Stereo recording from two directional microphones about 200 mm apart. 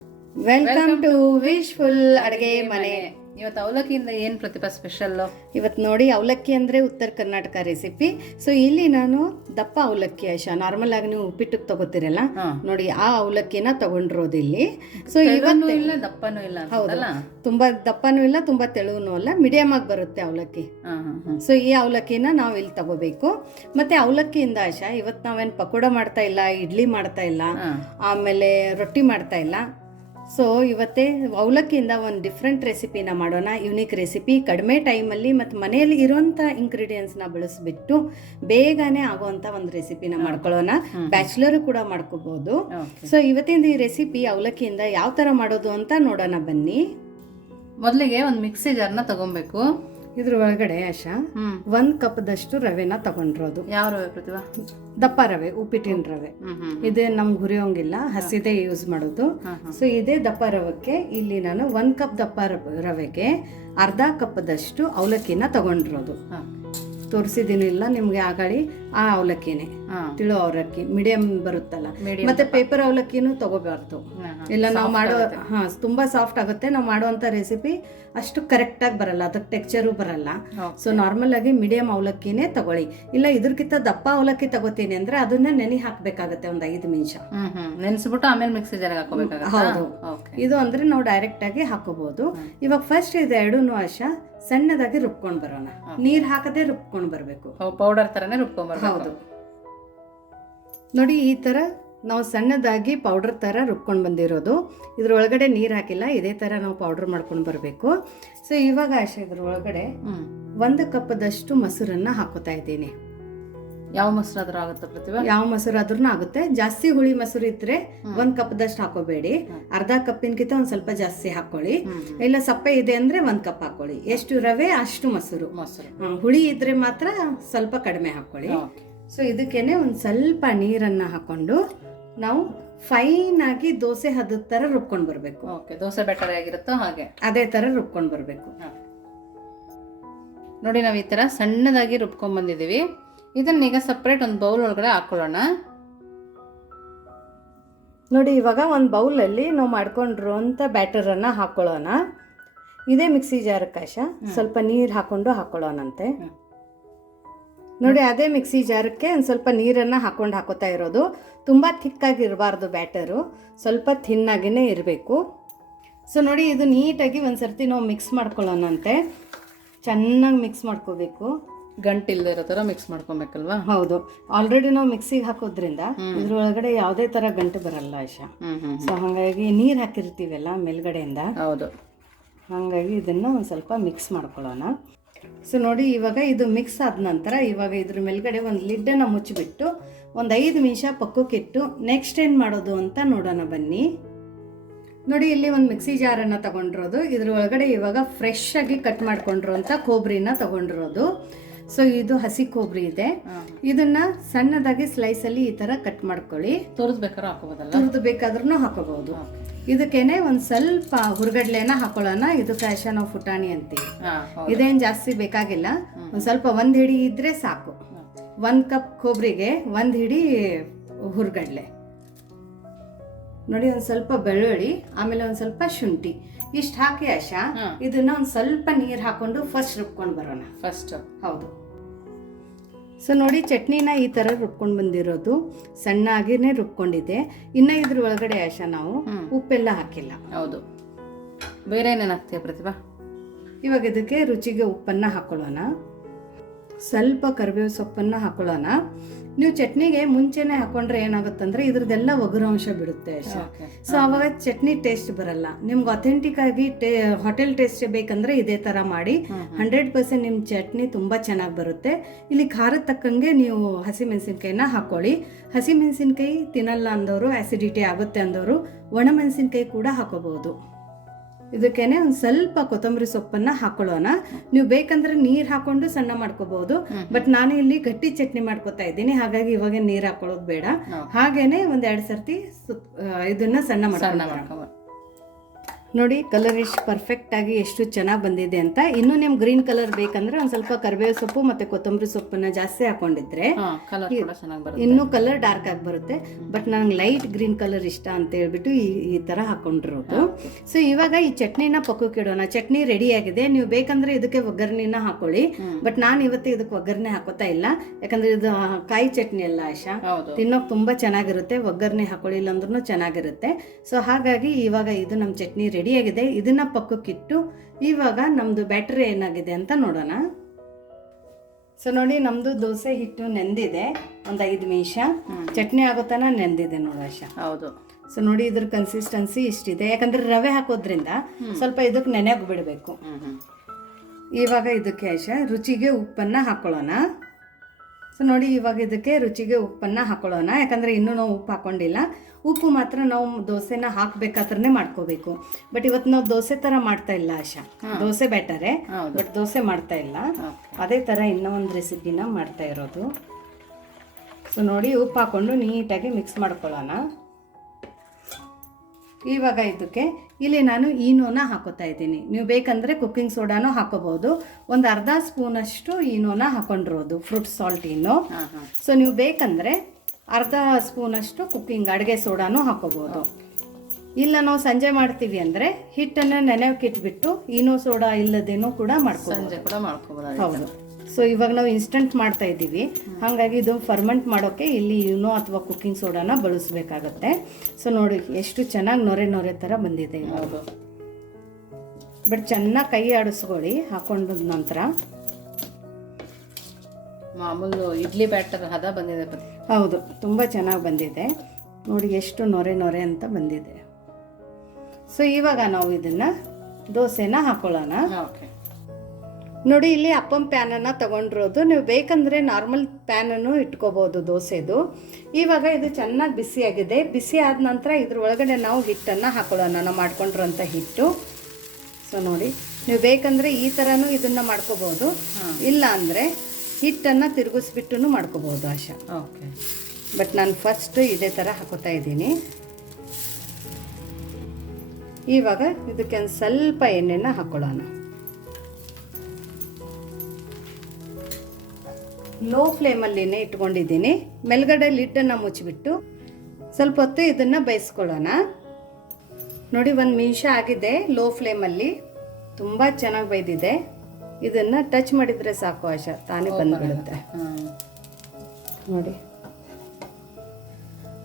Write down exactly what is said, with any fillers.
Welcome to wishful ಅಡುಗೆ ಮನೆ. ಇವತ್ತು ಅವಲಕ್ಕಿಯಿಂದ ಏನು ಪ್ರತಿಭಾ ಸ್ಪೆಷಲ್ಲು? ಇವತ್ತು ನೋಡಿ, ಅವಲಕ್ಕಿ ಅಂದರೆ ಉತ್ತರ ಕರ್ನಾಟಕ ರೆಸಿಪಿ. ಸೊ ಇಲ್ಲಿ ನಾನು ದಪ್ಪ ಅವಲಕ್ಕಿ ಆಯ್ಷಾ, ನಾರ್ಮಲ್ ಆಗಿ ನೀವು ಉಪ್ಪಿಟ್ಟಿಗೆ ತಗೋತಿರಲ್ಲ ನೋಡಿ, ಆ ಅವಲಕ್ಕಿನ ತಗೊಂಡಿರೋದು ಇಲ್ಲಿ. ಸೊ ಇವತ್ತು ಇಲ್ಲ ದಪ್ಪನೂ ಇಲ್ಲ, ಹೌದಲ್ಲ, ತುಂಬಾ ದಪ್ಪನೂ ಇಲ್ಲ ತುಂಬಾ ತೆಳುವೂ ಅಲ್ಲ, ಮೀಡಿಯಮ್ ಆಗಿ ಬರುತ್ತೆ ಅವಲಕ್ಕಿ. ಸೊ ಈ ಅವಲಕ್ಕಿನ ನಾವು ಇಲ್ಲಿ ತಗೋಬೇಕು. ಮತ್ತೆ ಅವಲಕ್ಕಿಯಿಂದ ಆಯ್ಷಾ ಇವತ್ತು ನಾವೇನು ಪಕೋಡ ಮಾಡ್ತಾ ಇಲ್ಲ, ಇಡ್ಲಿ ಮಾಡ್ತಾ ಇಲ್ಲ, ಆಮೇಲೆ ರೊಟ್ಟಿ ಮಾಡ್ತಾ ಇಲ್ಲ. ಸೊ ಇವತ್ತೇ ಅವಲಕ್ಕಿಯಿಂದ ಒಂದು ಡಿಫ್ರೆಂಟ್ ರೆಸಿಪಿನ ಮಾಡೋಣ, ಯುನೀಕ್ ರೆಸಿಪಿ. ಕಡಿಮೆ ಟೈಮಲ್ಲಿ ಮತ್ತು ಮನೆಯಲ್ಲಿ ಇರೋಂಥ ಇಂಗ್ರೀಡಿಯೆಂಟ್ಸ್ನ ಬಳಸಿಬಿಟ್ಟು ಬೇಗನೆ ಆಗೋವಂಥ ಒಂದು ರೆಸಿಪಿನ ಮಾಡ್ಕೊಳ್ಳೋಣ. ಬ್ಯಾಚುಲರು ಕೂಡ ಮಾಡ್ಕೋಬೋದು. ಸೊ ಇವತ್ತಿಂದ ಈ ರೆಸಿಪಿ ಅವಲಕ್ಕಿಯಿಂದ ಯಾವ ಥರ ಮಾಡೋದು ಅಂತ ನೋಡೋಣ ಬನ್ನಿ. ಮೊದಲಿಗೆ ಒಂದು ಮಿಕ್ಸಿ ಜಾರ್ನ ತಗೊಬೇಕು. ಇದ್ರ ಒಳಗಡೆ ಆಶಾ ಒಂದ್ ಕಪ್ದಷ್ಟು ರವೆನ ತಗೊಂಡಿರೋದು. ಯಾವ ರವೆ ಪ್ರತಿಭಾ? ದಪ್ಪ ರವೆ, ಉಪ್ಪಿಟ್ಟಿನ ರವೆ. ಇದೇ ನಮ್ಗೆ ಹುರಿಯೋಂಗಿಲ್ಲ, ಹಸಿದೇ ಯೂಸ್ ಮಾಡೋದು. ಸೊ ಇದೇ ದಪ್ಪ ರವಕ್ಕೆ ಇಲ್ಲಿ ನಾನು ಒಂದ್ ಕಪ್ ದಪ್ಪ ರವೆಗೆ ಅರ್ಧ ಕಪ್ದಷ್ಟು ಅವಲಕ್ಕಿನ ತಗೊಂಡಿರೋದು. ತೋರಿಸಿದೀನಿಲ್ಲ ನಿಮ್ಗೆ ಆಗಾಳಿ, ಆ ಅವಲಕ್ಕಿನೇ, ತಿಳೋ ಅವಲಕ್ಕಿ ಮೀಡಿಯಂ ಬರುತ್ತಲ್ಲ. ಮತ್ತೆ ಪೇಪರ್ ಅವಲಕ್ಕಿನೂ ತಗೋಬಾರ್ದು, ಇಲ್ಲ ನಾವು ಮಾಡೋ ಹಾ ತುಂಬಾ ಸಾಫ್ಟ್ ಆಗುತ್ತೆ. ನಾವು ಮಾಡುವಂತ ರೆಸಿಪಿ ಅಷ್ಟು ಕರೆಕ್ಟ್ ಆಗಿ ಬರಲ್ಲ, ಅದಕ್ಕೆ ಟೆಕ್ಸ್ಚರು ಬರಲ್ಲ. ಸೊ ನಾರ್ಮಲ್ ಆಗಿ ಮೀಡಿಯಂ ಅವಲಕ್ಕಿನೇ ತಗೊಳ್ಳಿ. ಇಲ್ಲ ಇದ್ರಕ್ಕಿಂತ ದಪ್ಪ ಅವಲಕ್ಕಿ ತಗೋತೀನಿ ಅಂದ್ರೆ ಅದನ್ನ ನೆನೆ ಹಾಕ್ಬೇಕಾಗತ್ತೆ ಒಂದ್ ಐದು ನಿಮಿಷ ನೆನೆಸ್ಬಿಟ್ಟು ಆಮೇಲೆ ಮಿಕ್ಸಿ ಜಾರ್ಗೆ ಹಾಕೋಬೇಕಾಗುತ್ತೆ. ಹೌದು, ಇದು ಅಂದ್ರೆ ನಾವು ಡೈರೆಕ್ಟ್ ಆಗಿ ಹಾಕೋಬಹುದು. ಇವಾಗ ಫಸ್ಟ್ ಇದೆರಡೂನು ಆಶಾ ಸಣ್ಣದಾಗಿ ರುಬ್ಕೊಂಡ್ ಬರೋಣ. ನೀರ್ ಹಾಕದೆ ರುಬ್ಕೊಂಡ್ ಬರ್ಬೇಕು, ಪೌಡರ್ ತರನೇ ರುಬ್ಕೊಂಡ್ ಬರ್ಬೇಕು. ಹೌದು ನೋಡಿ, ಈ ತರ ನಾವು ಸಣ್ಣದಾಗಿ ಪೌಡರ್ ತರ ರುಬ್ಕೊಂಡು ಬಂದಿರೋದು. ಇದ್ರೊಳಗಡೆ ನೀರ್ ಹಾಕಿಲ್ಲ, ಇದೇ ತರ ನಾವು ಪೌಡರ್ ಮಾಡ್ಕೊಂಡು ಬರಬೇಕು. ಸೊ ಇವಾಗ ಆಶಾ ಇದ್ರೊಳಗಡೆ ಒಂದು ಕಪ್ದಷ್ಟು ಮೊಸರನ್ನ ಹಾಕೋತಾ ಇದ್ದೀನಿ. ಯಾವ ಮೊಸರಾದ್ರೂ ಆಗುತ್ತೆ ಪ್ರತಿಭಾ? ಯಾವ ಮೊಸರಾದ್ರೂ ಆಗುತ್ತೆ. ಜಾಸ್ತಿ ಹುಳಿ ಮೊಸರು ಇದ್ರೆ ಒಂದ್ ಕಪ್ದಷ್ಟು ಹಾಕೋಬೇಡಿ, ಅರ್ಧ ಕಪ್ಪಿನಕಿಂತ ಒಂದ್ ಸ್ವಲ್ಪ ಜಾಸ್ತಿ ಹಾಕೊಳ್ಳಿ. ಇಲ್ಲ ಸಪ್ಪೆ ಇದೆ ಅಂದ್ರೆ ಒಂದ್ ಕಪ್ ಹಾಕೊಳ್ಳಿ. ಎಷ್ಟು ರವೆ ಅಷ್ಟು ಮೊಸರು. ಮೊಸರು ಹುಳಿ ಇದ್ರೆ ಮಾತ್ರ ಸ್ವಲ್ಪ ಕಡಿಮೆ ಹಾಕೊಳ್ಳಿ. ಸೊ ಇದಕ್ಕೇನೆ ಒಂದ್ ಸ್ವಲ್ಪ ನೀರನ್ನ ಹಾಕೊಂಡು ನಾವು ಫೈನ್ ಆಗಿ ದೋಸೆ ಹದದ ತರ ರುಬ್ಕೊಂಡ್ ಬರ್ಬೇಕು. ದೋಸೆ ಬೆಟರ್ ಆಗಿರುತ್ತೋ ಹಾಗೆ ಅದೇ ತರ ರುಬ್ಕೊಂಡ್ ಬರ್ಬೇಕು. ನೋಡಿ, ನಾವ್ ಈ ತರ ಸಣ್ಣದಾಗಿ ರುಬ್ಕೊಂಡ್ ಬಂದಿದೀವಿ. ಇದನ್ನ ಈಗ ಸಪ್ರೇಟ್ ಒಂದು ಬೌಲ್ ಒಳಗಡೆ ಹಾಕೊಳ್ಳೋಣ. ನೋಡಿ, ಇವಾಗ ಒಂದು ಬೌಲಲ್ಲಿ ನಾವು ಮಾಡ್ಕೊಂಡಿರೋಂಥ ಬ್ಯಾಟರನ್ನು ಹಾಕೊಳ್ಳೋಣ. ಇದೇ ಮಿಕ್ಸಿ ಜಾರಕ್ಕಾಶ ಸ್ವಲ್ಪ ನೀರು ಹಾಕೊಂಡು ಹಾಕೊಳ್ಳೋಣಂತೆ. ನೋಡಿ, ಅದೇ ಮಿಕ್ಸಿ ಜಾರಕ್ಕೆ ಒಂದು ಸ್ವಲ್ಪ ನೀರನ್ನು ಹಾಕೊಂಡು ಹಾಕೋತಾ ಇರೋದು. ತುಂಬ ಥಿಕ್ಕಾಗಿ ಇರಬಾರ್ದು ಬ್ಯಾಟರು, ಸ್ವಲ್ಪ ಥಿನ್ನಾಗಿನೇ ಇರಬೇಕು. ಸೊ ನೋಡಿ, ಇದು ನೀಟಾಗಿ ಒಂದು ಸರ್ತಿ ನಾವು ಮಿಕ್ಸ್ ಮಾಡ್ಕೊಳ್ಳೋಣಂತೆ. ಚೆನ್ನಾಗಿ ಮಿಕ್ಸ್ ಮಾಡ್ಕೋಬೇಕು, ಗಂಟಿಲ್ದೇ ಇರೋ ತರ ಮಿಕ್ಸ್ ಮಾಡ್ಕೊಬೇಕಲ್ವಾ? ಹೌದು, ಆಲ್ರೆಡಿ ನಾವು ಮಿಕ್ಸಿಗೆ ಹಾಕೋದ್ರಿಂದ ಇದ್ರೊಳಗಡೆ ಯಾವುದೇ ತರ ಗಂಟು ಬರಲ್ಲ ಆಶಾ. ಸೊ ಹಾಗಾಗಿ ನೀರ್ ಹಾಕಿರ್ತೀವಲ್ಲ ಮೇಲ್ಗಡೆಯಿಂದ, ಹೌದು, ಹಾಗಾಗಿ ಇದನ್ನ ಒಂದ್ ಸ್ವಲ್ಪ ಮಿಕ್ಸ್ ಮಾಡ್ಕೊಳ್ಳೋಣ. ಸೊ ನೋಡಿ, ಇವಾಗ ಇದು ಮಿಕ್ಸ್ ಆದ ನಂತರ ಇವಾಗ ಇದ್ರ ಮೇಲ್ಗಡೆ ಒಂದು ಲಿಡ್ಡನ್ನ ಮುಚ್ಚಿಬಿಟ್ಟು ಒಂದು ಐದು ನಿಮಿಷ ಪಕ್ಕಕ್ಕಿಟ್ಟು ನೆಕ್ಸ್ಟ್ ಏನು ಮಾಡೋದು ಅಂತ ನೋಡೋಣ ಬನ್ನಿ. ನೋಡಿ, ಇಲ್ಲಿ ಒಂದು ಮಿಕ್ಸಿ ಜಾರನ್ನು ತಗೊಂಡಿರೋದು. ಇದ್ರ ಒಳಗಡೆ ಇವಾಗ ಫ್ರೆಶ್ ಆಗಿ ಕಟ್ ಮಾಡ್ಕೊಂಡಿರೋಂಥ ಕೊಬ್ಬರಿನ ತಗೊಂಡಿರೋದು. ಸೊ ಇದು ಹಸಿ ಕೊಬ್ಬರಿ ಇದೆ, ಇದನ್ನ ಸಣ್ಣದಾಗಿ ಸ್ಲೈಸ್ ಅಲ್ಲಿ ಈ ತರ ಕಟ್ ಮಾಡ್ಕೊಳ್ಳಿ. ತುರಿದ್ಬೇಕಾದ್ರೂ ಹಾಕೋಬಹುದಲ್ಲ? ತುರಿದು ಬೇಕಾದ್ರೂ ಹಾಕೋಬಹುದು. ಇದಕ್ಕೇನೆ ಒಂದ್ ಸ್ವಲ್ಪ ಹುರ್ಗಡ್ಲೆನ ಹಾಕೊಳ್ಳೋಣ. ಇದು ಫ್ಯಾಷನ್ ಆಫ್ ಪುಟಾಣಿ ಅಂತೀವಿ. ಇದೇನ್ ಜಾಸ್ತಿ ಬೇಕಾಗಿಲ್ಲ, ಒಂದ್ ಸ್ವಲ್ಪ ಒಂದ್ ಹಿಡಿ ಇದ್ರೆ ಸಾಕು. ಒಂದ್ ಕಪ್ ಕೊಬ್ಬರಿಗೆ ಒಂದ್ ಹಿಡಿ ಹುರ್ಗಡ್ಲೆ. ನೋಡಿ, ಒಂದ್ ಸ್ವಲ್ಪ ಬೆಳ್ಳುಳ್ಳಿ, ಆಮೇಲೆ ಒಂದ್ ಸ್ವಲ್ಪ ಶುಂಠಿ, ಇಷ್ಟ ಹಾಕಿ ಆಶಾ ಇದನ್ನ ಒಂದ್ ಸ್ವಲ್ಪ ನೀರ್ ಹಾಕೊಂಡು ಫಸ್ಟ್ ರುಬ್ಕೊಂಡು ಬರೋಣ. ಫಸ್ಟ್ ಹೌದು, ಸೊ ನೋಡಿ, ಚಟ್ನಿನ ಈ ಥರ ರುಬ್ಕೊಂಡು ಬಂದಿರೋದು, ಸಣ್ಣಾಗಿನೇ ರುಬ್ಕೊಂಡಿದೆ. ಇನ್ನು ಇದ್ರ ಒಳಗಡೆ ಆಶಾ ನಾವು ಉಪ್ಪೆಲ್ಲ ಹಾಕಿಲ್ಲ. ಹೌದು, ಬೇರೆ ಏನೇನು ಹಾಕ್ತೀಯ ಪ್ರತಿಭಾ? ಇವಾಗ ಇದಕ್ಕೆ ರುಚಿಗೆ ಉಪ್ಪನ್ನು ಹಾಕೊಳ್ಳೋಣ, ಸ್ವಲ್ಪ ಕರಿಬೇವು ಸೊಪ್ಪನ್ನು ಹಾಕೊಳ್ಳೋಣ. ನೀವು ಚಟ್ನಿಗೆ ಮುಂಚೆನೆ ಹಾಕೊಂಡ್ರೆ ಏನಾಗುತ್ತಂದ್ರೆ ಇದ್ರದ್ದೆಲ್ಲ ಒಗರಂಶ ಬಿಡುತ್ತೆ ಆಶಾ. ಸೊ ಅವಾಗ ಚಟ್ನಿ ಟೇಸ್ಟ್ ಬರಲ್ಲ. ನಿಮ್ಗೆ ಅಥೆಂಟಿಕ್ ಆಗಿ ಟೇ ಹೋಟೆಲ್ ಟೇಸ್ಟ್ ಬೇಕಂದ್ರೆ ಇದೇ ತರ ಮಾಡಿ, ಹಂಡ್ರೆಡ್ ಪರ್ಸೆಂಟ್ ನಿಮ್ ಚಟ್ನಿ ತುಂಬಾ ಚೆನ್ನಾಗಿ ಬರುತ್ತೆ. ಇಲ್ಲಿ ಖಾರದ ತಕ್ಕಂಗೆ ನೀವು ಹಸಿಮೆಣಸಿನ್ಕಾಯಿನ ಹಾಕೊಳ್ಳಿ. ಹಸಿಮೆಣಸಿನ್ಕಾಯಿ ತಿನ್ನಲ್ಲ ಅಂದವರು, ಆಸಿಡಿಟಿ ಆಗುತ್ತೆ ಅಂದವರು ಒಣಮೆಣಸಿನ್ಕಾಯಿ ಕೂಡ ಹಾಕೋಬಹುದು. ಇದಕ್ಕೇನೆ ಒಂದು ಸ್ವಲ್ಪ ಕೊತ್ತಂಬರಿ ಸೊಪ್ಪನ್ನ ಹಾಕೊಳ್ಳೋಣ. ನೀವು ಬೇಕಂದ್ರೆ ನೀರ್ ಹಾಕೊಂಡು ಸಣ್ಣ ಮಾಡ್ಕೋಬಹುದು, ಬಟ್ ನಾನು ಇಲ್ಲಿ ಗಟ್ಟಿ ಚಟ್ನಿ ಮಾಡ್ಕೊತಾ ಇದ್ದೀನಿ, ಹಾಗಾಗಿ ಇವಾಗ ನೀರ್ ಹಾಕೊಳ್ಳೋದು ಬೇಡ. ಹಾಗೇನೆ ಒಂದ್ ಎರಡ್ ಸರ್ತಿ ಇದನ್ನ ಸಣ್ಣ ಮಾಡ್ಕೊಳ್ಳೋಣ. ನೋಡಿ ಕಲರ್ ಎಷ್ಟು ಪರ್ಫೆಕ್ಟ್ ಆಗಿ ಎಷ್ಟು ಚೆನ್ನಾಗಿ ಬಂದಿದೆ ಅಂತ. ಇನ್ನು ನಿಮ್ ಗ್ರೀನ್ ಕಲರ್ ಬೇಕಂದ್ರೆ ಒಂದ್ ಸ್ವಲ್ಪ ಕರಿಬೇವು ಸೊಪ್ಪು ಮತ್ತೆ ಕೊತ್ತಂಬರಿ ಸೊಪ್ಪನ್ನ ಜಾಸ್ತಿ ಹಾಕೊಂಡಿದ್ರೆ ಇನ್ನೂ ಕಲರ್ ಡಾರ್ಕ್ ಆಗಿ ಬರುತ್ತೆ. ಬಟ್ ನಂಗೆ ಲೈಟ್ ಗ್ರೀನ್ ಕಲರ್ ಇಷ್ಟ ಅಂತ ಹೇಳ್ಬಿಟ್ಟು ಈ ಈ ತರ ಹಾಕೊಂಡಿರೋದು. ಸೊ ಇವಾಗ ಈ ಚಟ್ನಿನ ಪಕ್ಕಕ್ಕೆ ಇಡೋಣ. ಚಟ್ನಿ ರೆಡಿ ಆಗಿದೆ. ನೀವು ಬೇಕಂದ್ರೆ ಇದಕ್ಕೆ ಒಗ್ಗರಣೆನ ಹಾಕೊಳ್ಳಿ, ಬಟ್ ನಾನು ಇವತ್ತು ಇದಕ್ಕೆ ಒಗ್ಗರಣೆ ಹಾಕೋತಾ ಇಲ್ಲ, ಯಾಕಂದ್ರೆ ಇದು ಕಾಯಿ ಚಟ್ನಿ ಅಲ್ಲ ಆಶಾ, ತಿನ್ನೋಕ್ ತುಂಬಾ ಚೆನ್ನಾಗಿರುತ್ತೆ. ಒಗ್ಗರಣೆ ಹಾಕೊಳ್ಳಿಲ್ಲ ಅಂದ್ರೂ ಚೆನ್ನಾಗಿರುತ್ತೆ. ಸೊ ಹಾಗಾಗಿ ಇವಾಗ ಇದು ನಮ್ ಚಟ್ನಿ ರೆಡಿ ಆಗಿದೆ. ಇದನ್ನ ಪಕ್ಕಕ್ಕಿಟ್ಟು ಇವಾಗ ನಮ್ದು ಬ್ಯಾಟರಿ ಏನಾಗಿದೆ ಅಂತ ನೋಡೋಣ. ಸೊ ನೋಡಿ, ನಮ್ದು ದೋಸೆ ಹಿಟ್ಟು ನೆಂದಿದೆ ಒಂದ್ ಐದು ನಿಮಿಷ, ಚಟ್ನಿ ಆಗೋತನ ನೆಂದಿದೆ ನೋಡು ಆಶಾ. ಹೌದು. ಸೊ ನೋಡಿ ಇದ್ರ ಕನ್ಸಿಸ್ಟೆನ್ಸಿ ಇಷ್ಟಿದೆ, ಯಾಕಂದ್ರೆ ರವೆ ಹಾಕೋದ್ರಿಂದ ಸ್ವಲ್ಪ ಇದಕ್ಕೆ ನೆನೆಯಾಗಿ ಬಿಡಬೇಕು. ಇವಾಗ ಇದಕ್ಕೆ ಆಶಾ ರುಚಿಗೆ ಉಪ್ಪನ್ನ ಹಾಕೊಳ್ಳೋಣ. ಸೊ ನೋಡಿ ಇವಾಗ ಇದಕ್ಕೆ ರುಚಿಗೆ ಉಪ್ಪನ್ನ ಹಾಕೊಳ್ಳೋಣ, ಯಾಕಂದ್ರೆ ಇನ್ನೂ ನಾವು ಉಪ್ಪು ಹಾಕೊಂಡಿಲ್ಲ. ಉಪ್ಪು ಮಾತ್ರ ನಾವು ದೋಸೆನ ಹಾಕ್ಬೇಕಾದ್ರೆ ಮಾಡ್ಕೋಬೇಕು. ಬಟ್ ಇವತ್ತು ನಾವು ದೋಸೆ ತರ ಮಾಡ್ತಾ ಇಲ್ಲ ಆಶಾ, ದೋಸೆ ಬ್ಯಾಟರೇ, ಬಟ್ ದೋಸೆ ಮಾಡ್ತಾ ಇಲ್ಲ. ಅದೇ ತರ ಇನ್ನೂ ಒಂದು ರೆಸಿಪಿನ ಮಾಡ್ತಾ ಇರೋದು. ಸೊ ನೋಡಿ ಉಪ್ಪು ಹಾಕೊಂಡು ನೀಟಾಗಿ ಮಿಕ್ಸ್ ಮಾಡ್ಕೊಳ್ಳೋಣ. ಇವಾಗ ಇದಕ್ಕೆ ಇಲ್ಲಿ ನಾನು ಈನೋನ ಹಾಕೋತಾ ಇದ್ದೀನಿ. ನೀವು ಬೇಕಂದ್ರೆ ಕುಕ್ಕಿಂಗ್ ಸೋಡಾನು ಹಾಕೋಬಹುದು. ಒಂದು ಅರ್ಧ ಸ್ಪೂನ್ ಅಷ್ಟು ಈನೋನ ಹಾಕೊಂಡಿರೋದು, ಫ್ರೂಟ್ ಸಾಲ್ಟ್ ಈನೋ. ಸೊ ನೀವು ಬೇಕಂದ್ರೆ ಅರ್ಧ ಸ್ಪೂನ್ ಅಷ್ಟು ಕುಕ್ಕಿಂಗ್ ಅಡುಗೆ ಸೋಡಾನು ಹಾಕೋಬಹುದು. ಇಲ್ಲ ನಾವು ಸಂಜೆ ಮಾಡ್ತೀವಿ ಅಂದ್ರೆ ಹಿಟ್ಟನ್ನ ನೆನೆಯಕ್ಕೆ ಇಟ್ಬಿಟ್ಟು ಈನೋ ಸೋಡಾ ಇಲ್ಲದೇನೋ ಕೂಡ ಮಾಡ್ಕೋಬಹುದು. ಹೌದು. ಸೊ ಇವಾಗ ನಾವು ಇನ್ಸ್ಟಂಟ್ ಮಾಡ್ತಾ ಇದ್ದೀವಿ, ಹಾಗಾಗಿ ಇದು ಫರ್ಮೆಂಟ್ ಮಾಡೋಕೆ ಇಲ್ಲಿ ಈನೋ ಅಥವಾ ಕುಕ್ಕಿಂಗ್ ಸೋಡಾನ ಬಳಸಬೇಕಾಗತ್ತೆ. ಸೊ ನೋಡಿ ಎಷ್ಟು ಚೆನ್ನಾಗಿ ನೊರೆ ನೊರೆ ತರ ಬಂದಿದೆ. ಬಟ್ ಚೆನ್ನಾಗಿ ಕೈ ಆಡಿಸ್ಕೊಳ್ಳಿ ಹಾಕೊಂಡ ನಂತರ. ಮಾಮೂಲು ಇಡ್ಲಿ ಬ್ಯಾಟರ್ ಹದ ಬಂದಿದೆ. ಹೌದು, ತುಂಬಾ ಚೆನ್ನಾಗಿ ಬಂದಿದೆ. ನೋಡಿ ಎಷ್ಟು ನೊರೆ ನೊರೆ ಅಂತ ಬಂದಿದೆ. ಸೊ ಇವಾಗ ನಾವು ಇದನ್ನ ದೋಸೆನ ಹಾಕೊಳ್ಳೋಣ. ನೋಡಿ ಇಲ್ಲಿ ಅಪ್ಪಂ ಪ್ಯಾನನ್ನು ತಗೊಂಡಿರೋದು. ನೀವು ಬೇಕಂದ್ರೆ ನಾರ್ಮಲ್ ಪ್ಯಾನನ್ನು ಇಟ್ಕೋಬಹುದು ದೋಸೆದು. ಇವಾಗ ಇದು ಚೆನ್ನಾಗಿ ಬಿಸಿಯಾಗಿದೆ. ಬಿಸಿ ಆದ ನಂತರ ಇದ್ರ ಒಳಗಡೆ ನಾವು ಹಿಟ್ಟನ್ನು ಹಾಕೊಳ್ಳೋಣ, ನಾವು ಮಾಡ್ಕೊಂಡಿರೋಂಥ ಹಿಟ್ಟು. ಸೊ ನೋಡಿ ನೀವು ಬೇಕಂದ್ರೆ ಈ ಥರನೂ ಇದನ್ನು ಮಾಡ್ಕೋಬಹುದು, ಇಲ್ಲ ಅಂದರೆ ಹಿಟ್ಟನ್ನು ತಿರುಗಿಸ್ಬಿಟ್ಟು ಮಾಡ್ಕೋಬಹುದು ಆಶಾ. ಓಕೆ. ಬಟ್ ನಾನು ಫಸ್ಟ್ ಇದೇ ಥರ ಹಾಕೋತಾ ಇದ್ದೀನಿ. ಇವಾಗ ಇದಕ್ಕೆ ಒಂದು ಸ್ವಲ್ಪ ಎಣ್ಣೆನ ಹಾಕೊಳ್ಳೋಣ. ಲೋ ಫ್ಲೇಮಲ್ಲಿನೇ ಇಟ್ಕೊಂಡಿದ್ದೀನಿ. ಮೇಲ್ಗಡೆ ಲಿಡ್ಡನ್ನು ಮುಚ್ಚಿಬಿಟ್ಟು ಸ್ವಲ್ಪ ಹೊತ್ತು ಇದನ್ನು ಬೇಯಿಸ್ಕೊಳ್ಳೋಣ. ನೋಡಿ ಒಂದು ನಿಮಿಷ ಆಗಿದೆ ಲೋ ಫ್ಲೇಮಲ್ಲಿ, ತುಂಬ ಚೆನ್ನಾಗಿ ಬೇಯ್ದಿದೆ. ಇದನ್ನು ಟಚ್ ಮಾಡಿದರೆ ಸಾಕು ಆಶಾ, ತಾನೇ ಬಂದುಬಿಡುತ್ತೆ. ನೋಡಿ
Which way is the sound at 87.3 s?
10° right (ahead or behind).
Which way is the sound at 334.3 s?
45° right (ahead or behind).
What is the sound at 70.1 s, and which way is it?
A woman's voice, 50° right (ahead or behind).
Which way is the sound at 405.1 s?
40° right (ahead or behind).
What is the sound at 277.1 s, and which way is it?
A woman's voice, 45° right (ahead or behind).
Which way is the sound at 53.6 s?
15° right (ahead or behind).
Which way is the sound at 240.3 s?
20° right (ahead or behind).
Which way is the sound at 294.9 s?
45° right (ahead or behind).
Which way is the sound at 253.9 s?
45° right (ahead or behind).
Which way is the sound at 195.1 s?
50° right (ahead or behind).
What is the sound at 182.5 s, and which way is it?
Speech, 30° right (ahead or behind).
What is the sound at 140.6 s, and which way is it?
A woman's voice, 35° right (ahead or behind).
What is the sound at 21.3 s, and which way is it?
A woman's voice, 40° right (ahead or behind).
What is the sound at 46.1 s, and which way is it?
A woman's voice, 40° right (ahead or behind).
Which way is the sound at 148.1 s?
15° right (ahead or behind).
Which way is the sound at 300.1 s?
25° right (ahead or behind).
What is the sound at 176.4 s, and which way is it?
A woman's voice, 30° right (ahead or behind).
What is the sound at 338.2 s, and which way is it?
Speech, 45° right (ahead or behind).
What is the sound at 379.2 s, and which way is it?
Speech, 20° right (ahead or behind).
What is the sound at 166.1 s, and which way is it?
A woman's voice, 35° right (ahead or behind).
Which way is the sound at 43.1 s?
45° right (ahead or behind).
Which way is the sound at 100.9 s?
45° right (ahead or behind).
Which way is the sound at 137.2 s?
50° right (ahead or behind).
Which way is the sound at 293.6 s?
25° right (ahead or behind).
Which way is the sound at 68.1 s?
50° right (ahead or behind).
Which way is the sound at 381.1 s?
40° right (ahead or behind).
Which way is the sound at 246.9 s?
50° right (ahead or behind).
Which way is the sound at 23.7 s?
40° right (ahead or behind).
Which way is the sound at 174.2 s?
30° right (ahead or behind).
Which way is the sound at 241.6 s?
20° right (ahead or behind).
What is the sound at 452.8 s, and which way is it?
A woman's voice, 45° right (ahead or behind).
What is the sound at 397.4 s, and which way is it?
Speech, 15° right (ahead or behind).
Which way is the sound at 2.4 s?
45° right (ahead or behind).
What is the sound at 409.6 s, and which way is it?
A woman's voice, 35° right (ahead or behind).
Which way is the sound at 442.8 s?
50° right (ahead or behind).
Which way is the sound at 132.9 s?
50° right (ahead or behind).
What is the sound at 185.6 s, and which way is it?
Speech, 45° right (ahead or behind).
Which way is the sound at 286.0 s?
40° right (ahead or behind).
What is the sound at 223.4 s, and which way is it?
A woman's voice, 50° right (ahead or behind).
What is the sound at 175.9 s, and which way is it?
Speech, 20° right (ahead or behind).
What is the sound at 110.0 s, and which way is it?
A woman's voice, 25° right (ahead or behind).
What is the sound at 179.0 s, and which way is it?
A woman's voice, 30° right (ahead or behind).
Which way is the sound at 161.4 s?
15° right (ahead or behind).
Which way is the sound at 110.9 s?
50° right (ahead or behind).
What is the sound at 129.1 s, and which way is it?
A woman's voice, 45° right (ahead or behind).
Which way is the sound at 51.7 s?
50° right (ahead or behind).